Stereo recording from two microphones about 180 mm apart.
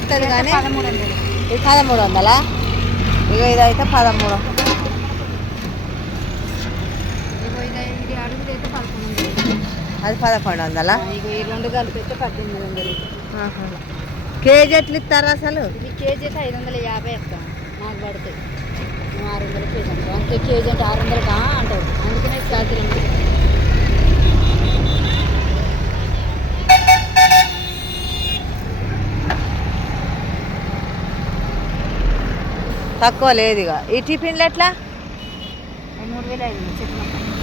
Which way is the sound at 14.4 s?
65° left (ahead or behind).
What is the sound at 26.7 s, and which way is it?
Vehicle, 75° left (ahead or behind).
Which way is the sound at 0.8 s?
70° left (ahead or behind).